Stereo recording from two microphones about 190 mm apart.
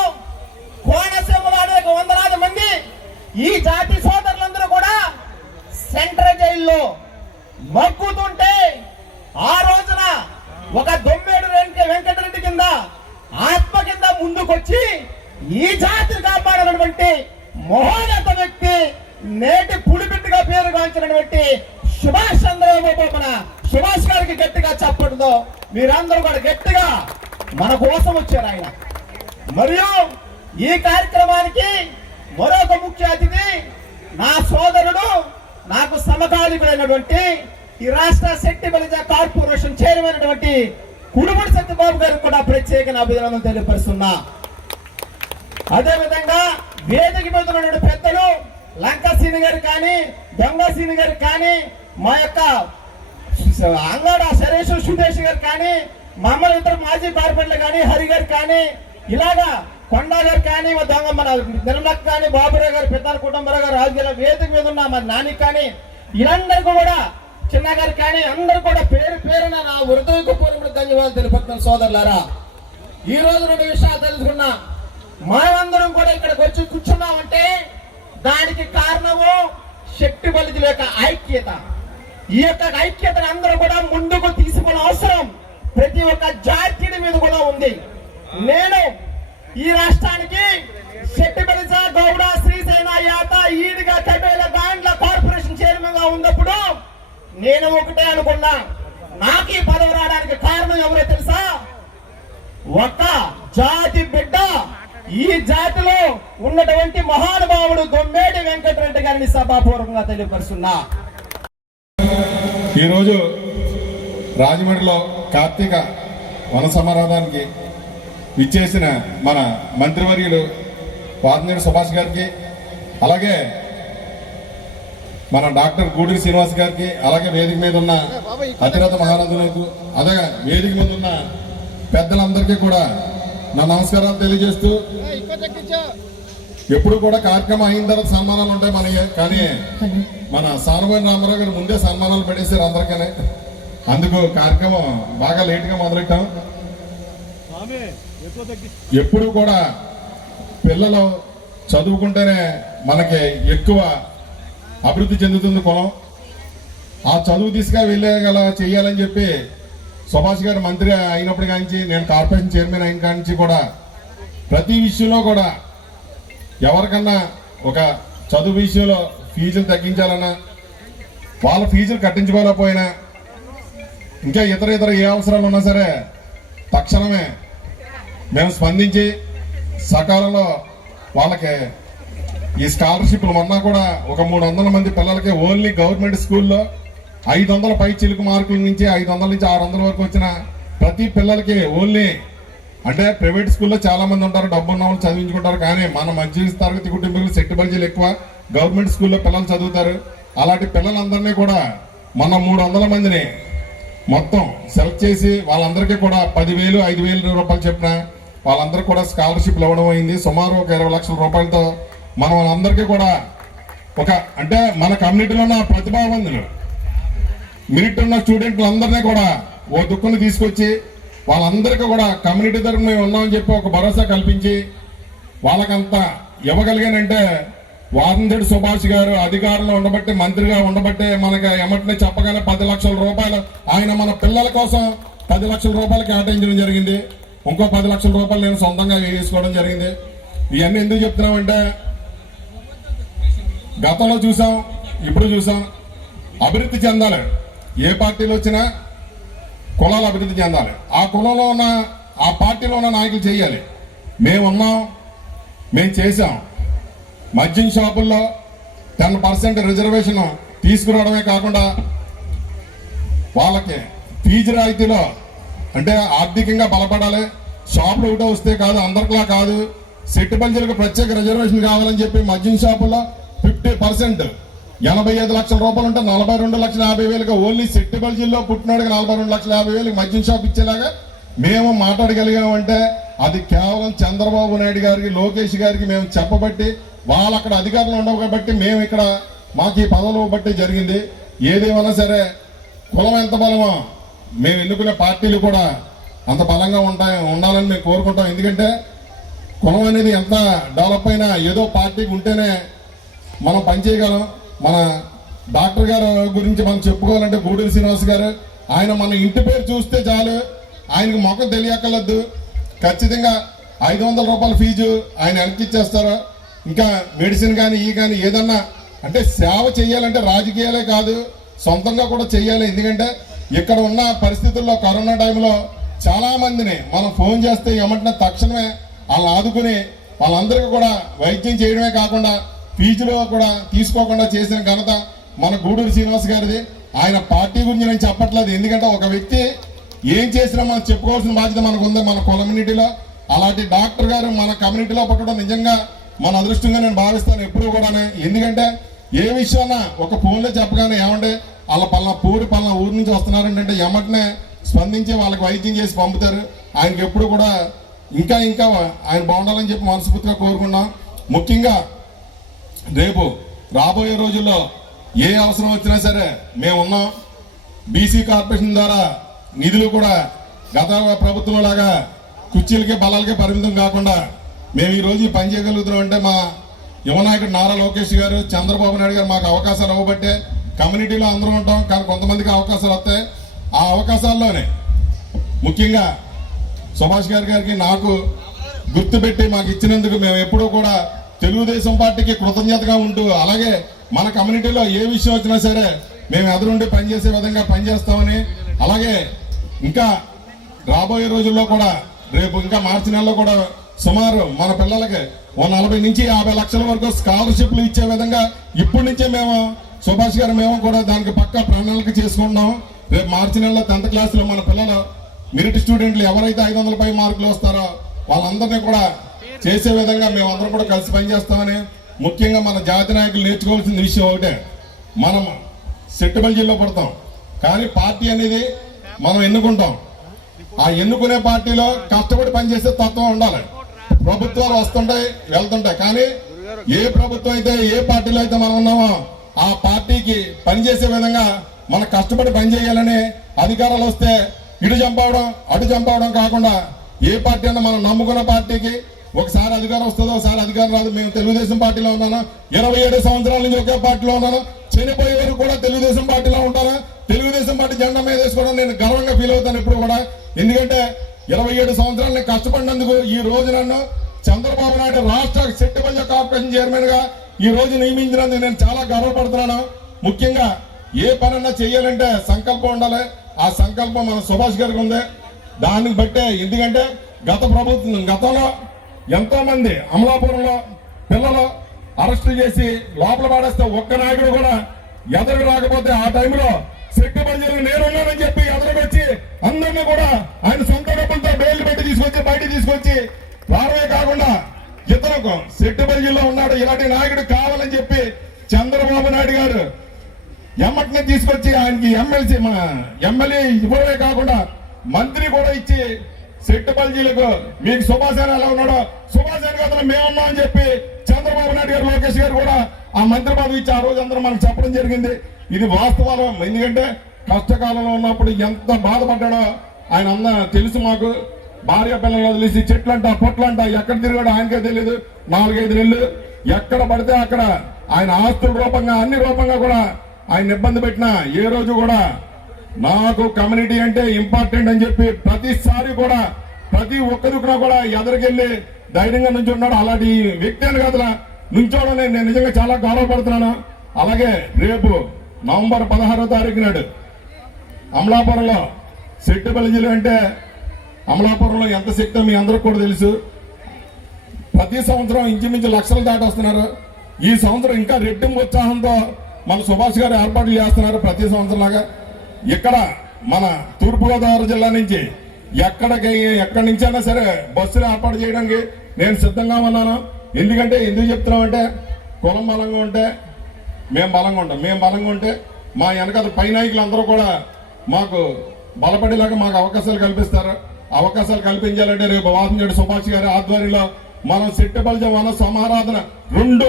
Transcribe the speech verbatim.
కోనసీమలో అనేక వందలాది మంది ఈ జాతి సోదరులందరూ కూడా సెంట్రల్ జైల్లో మగ్గుతుంటే ఆ రోజున ఒక దొమ్మేడు వెంకటరెడ్డి కింద ఆత్మ కింద ముందుకొచ్చి ఈ జాతిని కాపాడినటువంటి మహోన్నత వ్యక్తి నేటి పులిబిడ్డగా పేరుగాంచినటువంటి సుభాష్ చంద్రబాబు సుభాష్ గారికి గట్టిగా చెప్పడంతో మీరందరూ కూడా గట్టిగా మన కోసం వచ్చారు ఆయన. మరియు ఈ కార్యక్రమానికి మరొక ముఖ్య అతిథి నా సోదరుడు, నాకు సమకాలీకుడైనటువంటి ఈ రాష్ట్ర శక్తి బలిజ కార్పొరేషన్ చైర్మన్ అయినటువంటి కుడుముడి సత్యబాబు గారికి కూడా ప్రత్యేక అభినందనలు తెలియపరుస్తున్నా. అదేవిధంగా వేదిక మీద ఉన్నటువంటి పెద్దలు లంకా సీని గారు కానీ, దొంగ సీని గారు కానీ, మా యొక్క అంగడ సరేష్ సుదేశ్ గారు కానీ, మమ్మల్ని ఇద్దరు మాజీ కార్పొరేటర్లు కానీ, హరి గారు కానీ, ఇలాగా కొండా గారు కానీ, మా దొంగ మన నిర్మలక్ కానీ, బాబురావు గారు, పెద్దల కుటుంబరావు గారు, రాజకీయ వేదిక మీద ఉన్న మా నాని కానీ, వీళ్ళందరికీ కూడా చిన్న గారు కానీ అందరూ కూడా పేరు పేరున నా హృదయపూర్వక ధన్యవాదాలు తెలుపుతున్నాను సోదరులారా. ఈ రోజు రెండు విషయాలు తెలుసుకున్నా. మనమందరం కూడా ఇక్కడికి వచ్చి కూర్చున్నామంటే దానికి కారణము శక్తి బలిజల యొక్క ఐక్యత. ఈ యొక్క ఐక్యతను అందరూ కూడా ముందుకు తీసుకునే అవసరం ప్రతి ఒక్క జాతీయుడి మీద కూడా ఉంది. నేను ఈ రాష్ట్రానికి శక్తి బలిజ గౌడ శ్రీసేన యాత ఈడిగా కబేల గాండ్ల కార్పొరేషన్ చైర్మన్ గా ఉన్నప్పుడు నేను ఒకటే అనుకున్నా, నాకు ఈ పదవి రావడానికి కారణం ఎవరో తెలుసా? ఒక జాతి బిడ్డ, ఈ జాతిలో ఉన్నటువంటి మహానుభావుడు దొమ్మేటి వెంకటరెడ్డి గారిని సభాపూర్వకంగా తెలియపరుస్తున్నా. ఈరోజు రాజమండ్రిలో కార్తీక వన సమారాధానికి ఇచ్చేసిన మన మంత్రివర్యులు వారణేని సుభాష్ గారికి, అలాగే మన డాక్టర్ గూడూరి శ్రీనివాస్ గారికి, అలాగే వేదిక మీద ఉన్న అతిరథ మహారాజులకు, అలాగే వేదిక మీద ఉన్న పెద్దలందరికీ కూడా నా నమస్కారాలు తెలియజేస్తూ, ఎప్పుడు కూడా కార్యక్రమం అయిన తర్వాత సన్మానాలు ఉంటాయి మనకి, కానీ మన సానబోయిన రామారావు గారు ముందే సన్మానాలు పెట్టేశారు అందరికీ. అందుకు కార్యక్రమం బాగా లేట్గా మొదలెట్టాం. ఎప్పుడు కూడా పిల్లలు చదువుకుంటేనే మనకి ఎక్కువ అభివృద్ధి చెందుతుంది కులం. ఆ చదువు తీసుకు వెళ్ళగల చెయ్యాలని చెప్పి సుభాష్ గారు మంత్రి అయినప్పటి కాంచి, నేను కార్పొరేషన్ చైర్మన్ అయిన కాంచి కూడా ప్రతి విషయంలో కూడా ఎవరికన్నా ఒక చదువు విషయంలో ఫీజులు తగ్గించాలన్నా, వాళ్ళ ఫీజులు కట్టించుకోలేకపోయినా, ఇంకా ఇతర ఇతర ఏ అవసరాలు ఉన్నా సరే తక్షణమే మేము స్పందించి సకాలంలో వాళ్ళకి ఈ స్కాలర్షిప్లు మొన్న కూడా ఒక మూడు వందల మంది పిల్లలకి ఓన్లీ గవర్నమెంట్ స్కూల్లో ఐదు వందల పై చిలుకు మార్కుల నుంచి ఐదు వందల నుంచి ఆరు వందల వరకు వచ్చిన ప్రతి పిల్లలకి ఓన్లీ, అంటే ప్రైవేట్ స్కూల్లో చాలా మంది ఉంటారు, డబ్బు ఉన్న వాళ్ళు చదివించుకుంటారు, కానీ మన మధ్య తరగతి కుటుంబాలు శక్తి బలిజలు ఎక్కువ గవర్నమెంట్ స్కూల్లో పిల్లలు చదువుతారు. అలాంటి పిల్లలందరినీ కూడా మన మూడు వందల మందిని మొత్తం సెలెక్ట్ చేసి వాళ్ళందరికీ కూడా పదివేలు ఐదు వేలు రూపాయలు చెప్పిన వాళ్ళందరికీ కూడా స్కాలర్షిప్లు ఇవ్వడం అయింది. సుమారు ఒక ఇరవై లక్షల రూపాయలతో మనం వాళ్ళందరికీ కూడా ఒక, అంటే మన కమ్యూనిటీలో ఉన్న ప్రతిభావంతులు మెరిట్ ఉన్న స్టూడెంట్లు అందరినీ కూడా ఓ దుక్కుని తీసుకొచ్చి వాళ్ళందరికీ కూడా కమ్యూనిటీ తరఫున మేము ఉన్నామని చెప్పి ఒక భరోసా కల్పించి వాళ్ళకంతా ఇవ్వగలిగానంటే వారణేని సుభాష్ గారు అధికారంలో ఉండబట్టి, మంత్రిగా ఉండబట్టే మనకి ఎమ్మటినే చెప్పగానే పది లక్షల రూపాయలు ఆయన మన పిల్లల కోసం పది లక్షల రూపాయలు కేటాయించడం జరిగింది. ఇంకో పది లక్షల రూపాయలు నేను సొంతంగా వేసుకోవడం జరిగింది. ఇవన్నీ ఎందుకు చెప్తున్నామంటే గతంలో చూసాం, ఇప్పుడు చూసాం, అభివృద్ధి చెందాలి. ఏ పార్టీలో వచ్చినా కులాలు అభివృద్ధి చెందాలి. ఆ కులంలో ఉన్న ఆ పార్టీలో ఉన్న నాయకులు చేయాలి. మేమున్నాం, మేము చేసాం. మద్యం షాపుల్లో టెన్ పర్సెంట్ రిజర్వేషన్ తీసుకురావడమే కాకుండా వాళ్ళకి ఫీజు రాయితీలో, అంటే ఆర్థికంగా బలపడాలి. షాపులు ఒకటో వస్తే కాదు, అందరికిలా కాదు, సెట్ బలిజలకు ప్రత్యేక రిజర్వేషన్ కావాలని చెప్పి మద్యం షాపుల్లో ఫిఫ్టీ పర్సెంట్ ఎనభై ఐదు లక్షల రూపాయలు ఉంటే నలభై రెండు లక్షల యాభై వేలుగా ఓన్లీ సెట్ బలిజల్లో పుట్టినాడికి నలభై రెండు లక్షల యాభై వేలకు మద్యం షాప్ ఇచ్చేలాగా మేము మాట్లాడగలిగామంటే అది కేవలం చంద్రబాబు నాయుడు గారికి, లోకేష్ గారికి మేము చెప్పబట్టి, వాళ్ళు అక్కడ అధికారులు ఉండవు కాబట్టి మేము ఇక్కడ మాకు ఈ పదవులు బట్టి జరిగింది. ఏదేమన్నా సరే కులం ఎంత బలమో మేము ఎన్నుకునే పార్టీలు కూడా అంత బలంగా ఉంటాయి ఉండాలని మేము కోరుకుంటాం. ఎందుకంటే కులం అనేది ఎంత డెవలప్ అయినా ఏదో పార్టీకి ఉంటేనే మనం పనిచేయగలం. మన డాక్టర్ గారు గురించి మనం చెప్పుకోవాలంటే గూడూరు శ్రీనివాస్ గారు, ఆయన మన ఇంటి పేరు చూస్తే చాలు, ఆయనకు మొఖం తెలియక్కర్లేదు, ఖచ్చితంగా ఐదు వందల రూపాయల ఫీజు ఆయన వెనక్కిచ్చేస్తారు. ఇంకా మెడిసిన్ కానీ ఈ కానీ ఏదన్నా అంటే సేవ చేయాలంటే రాజకీయాలే కాదు, సొంతంగా కూడా చేయాలి. ఎందుకంటే ఇక్కడ ఉన్న పరిస్థితుల్లో కరోనా టైంలో చాలామందిని మనం ఫోన్ చేస్తే ఏమంటున్నా తక్షణమే వాళ్ళని ఆదుకుని వాళ్ళందరికీ కూడా వైద్యం చేయడమే కాకుండా ఫీజులో కూడా తీసుకోకుండా చేసిన ఘనత మన గూడూరు శ్రీనివాస్ గారిది. ఆయన పార్టీ గురించి నేను చెప్పట్లేదు, ఎందుకంటే ఒక వ్యక్తి ఏం చేసినా మనం చెప్పుకోవాల్సిన బాధ్యత మనకు ఉంది మన కమ్యూనిటీలో. అలాంటి డాక్టర్ గారు మన కమ్యూనిటీలో పుట్టడం నిజంగా మన అదృష్టంగా నేను భావిస్తాను ఎప్పుడు కూడా. ఎందుకంటే ఏ విషయాన్నా ఒక ఫోన్లో చెప్పగానే ఏమంటే వాళ్ళ పలానా పూరి పలానా ఊరు నుంచి వస్తున్నారంటే ఎమ్మటనే స్పందించి వాళ్ళకి వైద్యం చేసి పంపుతారు. ఆయనకి ఎప్పుడు కూడా ఇంకా ఇంకా ఆయన బాగుండాలని చెప్పి మనస్ఫూర్తిగా కోరుకున్నాం. ముఖ్యంగా రేపు రాబోయే రోజుల్లో ఏ అవసరం వచ్చినా సరే మేము ఉన్నాం. బీసీ కార్పొరేషన్ ద్వారా నిధులు కూడా గత ప్రభుత్వం లాగా కుర్చీలకే బలాలకే పరిమితం కాకుండా మేము ఈరోజు పని చేయగలుగుతున్నాం అంటే మా యువనాయకుడు నారా లోకేష్ గారు, చంద్రబాబు నాయుడు గారు మాకు అవకాశాలు ఇవ్వబట్టే. కమ్యూనిటీలో అందరూ ఉంటాం కానీ కొంతమందికి అవకాశాలు వస్తాయి. ఆ అవకాశాల్లోనే ముఖ్యంగా సుభాష్ గారి గారికి నాకు గుర్తుపెట్టి మాకు ఇచ్చినందుకు మేము ఎప్పుడూ కూడా తెలుగుదేశం పార్టీకి కృతజ్ఞతగా ఉంటూ, అలాగే మన కమ్యూనిటీలో ఏ విషయం వచ్చినా సరే మేము ఎదురుండి పనిచేసే విధంగా పనిచేస్తామని, అలాగే ఇంకా రాబోయే రోజుల్లో కూడా రేపు ఇంకా మార్చి నెలలో కూడా సుమారు మన పిల్లలకి ఓ నలభై నుంచి యాభై లక్షల వరకు స్కాలర్షిప్లు ఇచ్చే విధంగా ఇప్పటి నుంచే మేము సుభాష్ గారు మేము కూడా దానికి పక్కా ప్రణాళిక చేసుకుంటాం. రేపు మార్చి నెలలో టెన్త్ క్లాస్లో మన పిల్లలు మెరిట్ స్టూడెంట్లు ఎవరైతే ఐదు వందల పై మార్కులు వస్తారో వాళ్ళందరినీ కూడా చేసే విధంగా మేమందరం కూడా కలిసి పనిచేస్తామని, ముఖ్యంగా మన జాతి నాయకులు నేర్చుకోవాల్సిన విషయం ఒకటే, మనం సెట్టుబల్ జిల్లా పడతాం కానీ పార్టీ అనేది మనం ఎన్నుకుంటాం. ఆ ఎన్నుకునే పార్టీలో కష్టపడి పనిచేసే తత్వం ఉండాలి. ప్రభుత్వాలు వస్తుంటాయి వెళ్తుంటాయి కానీ ఏ ప్రభుత్వం అయితే ఏ పార్టీలో అయితే మనం ఉన్నామో ఆ పార్టీకి పనిచేసే విధంగా మనం కష్టపడి పనిచేయాలని, అధికారాలు వస్తే ఇటు చంపవడం అటు చంపవడం కాకుండా ఏ పార్టీ అన్నా మనం నమ్ముకున్న పార్టీకి ఒకసారి అధికారం వస్తుందో ఒకసారి అధికారం రాదు. మేము తెలుగుదేశం పార్టీలో ఉన్నాను, ఇరవై ఏడు సంవత్సరాల నుంచి ఒకే పార్టీలో ఉన్నాను, చనిపోయే వరకు కూడా తెలుగుదేశం పార్టీలో ఉంటాను. తెలుగుదేశం పార్టీ జెండా మీద వేసుకోవడం నేను గర్వంగా ఫీల్ అవుతాను ఇప్పుడు కూడా. ఎందుకంటే ఇరవై ఏడు సంవత్సరాలు నేను కష్టపడినందుకు ఈ రోజు నన్ను చంద్రబాబు నాయుడు రాష్ట్ర సెట్టుబల్ కార్పొరేషన్ చైర్మన్ గా ఈ రోజు నియమించినందుకు నేను చాలా గర్వపడుతున్నాను. ముఖ్యంగా ఏ పనన్నా చేయాలంటే సంకల్పం ఉండాలి. ఆ సంకల్పం మన సుభాష్ గారికి ఉంది. దాన్ని బట్టే, ఎందుకంటే గత ప్రభుత్వం గతంలో ఎంతో మంది అమలాపురంలో పిల్లలు అరెస్టు చేసి లోపల పాడేస్తే ఒక్క నాయకుడు కూడా ఎదురు రాకపోతే ఆ టైంలో సెట్టుబల్ నేనున్నానని చెప్పి ఎదురుకొచ్చి అందరినీ కూడా ఆయన సొంత డబ్బులతో బెయిల్ పెట్టి తీసుకొచ్చి బయట తీసుకొచ్చి వారమే కాకుండా ఇతరులకు సెట్టుబల్ జిల్లా ఉన్నాడు ఇలాంటి నాయకుడు కావాలని చెప్పి చంద్రబాబు నాయుడు గారు ఎమ్మటిని తీసుకొచ్చి ఆయనకి ఎమ్మెల్సీ మన ఎమ్మెల్యే ఇవ్వడమే కాకుండా మంత్రి కూడా ఇచ్చి సెట్టుబల్ జిల్లాకు మీకు సుభాష్ అని ఎలా ఉన్నాడో సుభాష్ అని కదా మేమున్నాం అని చెప్పి చంద్రబాబు నాయుడు గారు లోకేష్ గారు కూడా ఆ మంత్రి పదవి ఇచ్చి ఆ రోజు అందరూ మనకు చెప్పడం జరిగింది. ఇది వాస్తవాలు. ఎందుకంటే కష్టకాలంలో ఉన్నప్పుడు ఎంత బాధపడ్డాడో ఆయన అంద తెలుసు మాకు. భార్య పిల్లలు వదిలేసి చెట్లంట పొట్లంట ఎక్కడ తిరిగాడో ఆయనకే తెలియదు. నాలుగైదు నెలలు ఎక్కడ పడితే అక్కడ ఆయన ఆస్తుల రూపంగా అన్ని రూపంగా కూడా ఆయన ఇబ్బంది పెట్టినా ఏ రోజు కూడా నాకు కమ్యూనిటీ అంటే ఇంపార్టెంట్ అని చెప్పి ప్రతిసారి కూడా ప్రతి ఒక్కరికి కూడా ఎదురుకెళ్ళి ధైర్యంగా నుంచున్నాడు. అలాంటి వ్యక్తి అని కదా నుంచోవడం నేను నిజంగా చాలా గౌరవపడుతున్నాను. అలాగే రేపు నవంబర్ పదహారో తారీఖు నాడు అమలాపురంలో సెట్టుబల్ జిల్లా అంటే అమలాపురంలో ఎంత శక్తో మీ అందరికి కూడా తెలుసు. ప్రతి సంవత్సరం ఇంచుమించు లక్షలు దాటి వస్తున్నారు. ఈ సంవత్సరం ఇంకా రెట్టింపు ఉత్సాహంతో మన సుభాష్ గారు ఏర్పాట్లు చేస్తున్నారు ప్రతి సంవత్సరం లాగా. ఇక్కడ మన తూర్పుగోదావరి జిల్లా నుంచి ఎక్కడికి ఎక్కడి నుంచి అయినా సరే బస్సులు ఏర్పాటు చేయడానికి నేను సిద్ధంగా ఉన్నాను. ఎందుకంటే ఎందుకు చెప్తున్నామంటే కులం బలంగా ఉంటే మేము బలంగా ఉంటాం. మేము బలంగా ఉంటే మా వెనకాల పై నాయకులు అందరూ కూడా మాకు బలపడేలాగా మాకు అవకాశాలు కల్పిస్తారు. అవకాశాలు కల్పించాలంటే రేపు వాసంచేడు సుభాష్ గారి ఆధ్వర్యంలో మనం సెట్టుబల్ వన సమారాధన రెండు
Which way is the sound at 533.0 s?
50° left (ahead or behind).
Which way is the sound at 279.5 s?
45° left (ahead or behind).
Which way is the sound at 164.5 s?
60° left (ahead or behind).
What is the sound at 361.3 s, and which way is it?
A man's voice, 60° left (ahead or behind).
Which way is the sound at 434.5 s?
60° left (ahead or behind).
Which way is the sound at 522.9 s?
50° left (ahead or behind).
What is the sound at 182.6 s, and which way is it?
A man's voice, 55° left (ahead or behind).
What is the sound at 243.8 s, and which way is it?
A man's voice, 60° left (ahead or behind).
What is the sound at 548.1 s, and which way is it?
A man's voice, 50° left (ahead or behind).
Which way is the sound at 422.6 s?
60° left (ahead or behind).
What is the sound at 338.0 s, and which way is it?
A man's voice, 55° left (ahead or behind).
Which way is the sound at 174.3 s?
55° left (ahead or behind).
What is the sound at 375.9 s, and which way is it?
A man's voice, 60° left (ahead or behind).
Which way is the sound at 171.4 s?
55° left (ahead or behind).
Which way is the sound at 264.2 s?
55° left (ahead or behind).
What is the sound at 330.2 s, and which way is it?
A man's voice, 60° left (ahead or behind).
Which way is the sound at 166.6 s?
60° left (ahead or behind).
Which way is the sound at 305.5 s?
65° left (ahead or behind).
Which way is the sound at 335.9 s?
60° left (ahead or behind).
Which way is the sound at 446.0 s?
60° left (ahead or behind).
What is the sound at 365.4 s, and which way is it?
A man's voice, 60° left (ahead or behind).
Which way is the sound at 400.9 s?
60° left (ahead or behind).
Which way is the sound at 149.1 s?
55° left (ahead or behind).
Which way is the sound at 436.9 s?
60° left (ahead or behind).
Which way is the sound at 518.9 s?
50° left (ahead or behind).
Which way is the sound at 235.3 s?
60° left (ahead or behind).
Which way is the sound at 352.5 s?
60° left (ahead or behind).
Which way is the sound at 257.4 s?
60° left (ahead or behind).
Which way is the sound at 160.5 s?
55° left (ahead or behind).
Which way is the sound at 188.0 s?
55° left (ahead or behind).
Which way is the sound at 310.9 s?
60° left (ahead or behind).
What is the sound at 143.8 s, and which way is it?
Speech, 55° left (ahead or behind).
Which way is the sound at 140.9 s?
60° left (ahead or behind).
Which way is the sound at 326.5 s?
60° left (ahead or behind).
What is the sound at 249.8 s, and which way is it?
A man's voice, 60° left (ahead or behind).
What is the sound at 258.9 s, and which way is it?
A man's voice, 60° left (ahead or behind).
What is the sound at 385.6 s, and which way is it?
A man's voice, 60° left (ahead or behind).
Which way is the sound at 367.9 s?
60° left (ahead or behind).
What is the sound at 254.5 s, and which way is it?
A man's voice, 55° left (ahead or behind).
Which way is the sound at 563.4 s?
55° left (ahead or behind).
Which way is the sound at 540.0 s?
50° left (ahead or behind).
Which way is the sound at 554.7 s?
55° left (ahead or behind).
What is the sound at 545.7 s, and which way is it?
A man's voice, 50° left (ahead or behind).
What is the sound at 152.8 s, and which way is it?
Speech, 55° left (ahead or behind).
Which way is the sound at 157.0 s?
55° left (ahead or behind).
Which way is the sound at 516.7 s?
50° left (ahead or behind).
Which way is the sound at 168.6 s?
55° left (ahead or behind).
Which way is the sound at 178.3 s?
55° left (ahead or behind).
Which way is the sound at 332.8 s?
60° left (ahead or behind).